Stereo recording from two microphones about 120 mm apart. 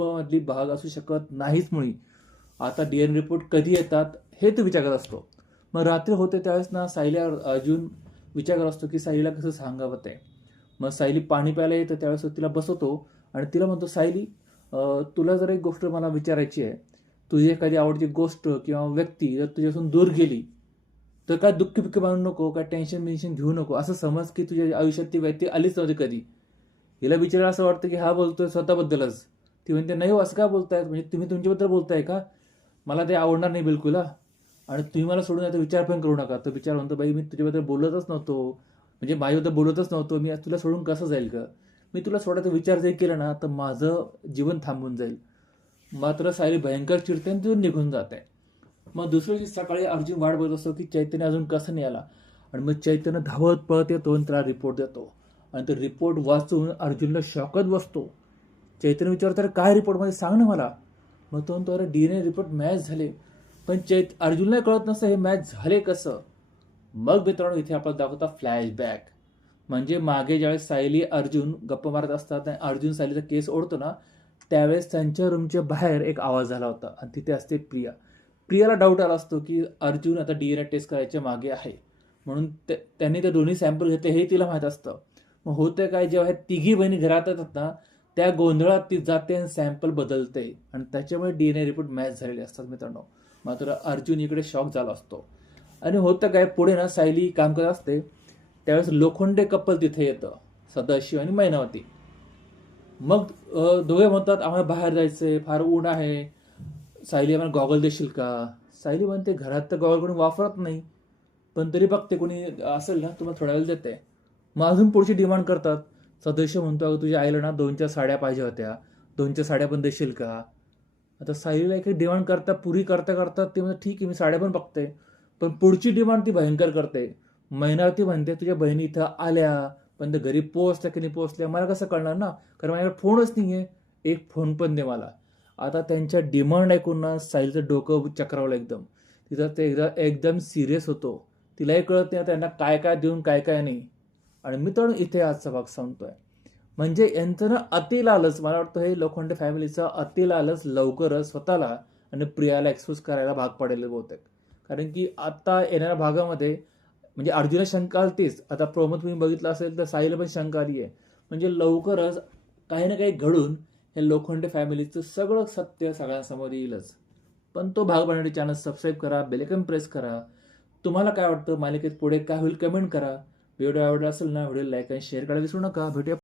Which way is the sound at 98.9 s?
40° left (ahead or behind).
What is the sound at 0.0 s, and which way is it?
Speech, 40° left (ahead or behind).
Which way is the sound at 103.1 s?
40° left (ahead or behind).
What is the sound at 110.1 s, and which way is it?
Speech, 35° left (ahead or behind).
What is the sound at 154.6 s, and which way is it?
Speech, 30° left (ahead or behind).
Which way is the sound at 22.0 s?
35° left (ahead or behind).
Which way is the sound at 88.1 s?
40° left (ahead or behind).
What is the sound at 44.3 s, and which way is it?
Speech, 30° left (ahead or behind).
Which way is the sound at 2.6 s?
40° left (ahead or behind).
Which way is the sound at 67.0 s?
35° left (ahead or behind).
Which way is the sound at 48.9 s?
45° left (ahead or behind).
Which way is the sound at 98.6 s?
30° left (ahead or behind).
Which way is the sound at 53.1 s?
20° left (ahead or behind).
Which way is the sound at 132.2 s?
25° left (ahead or behind).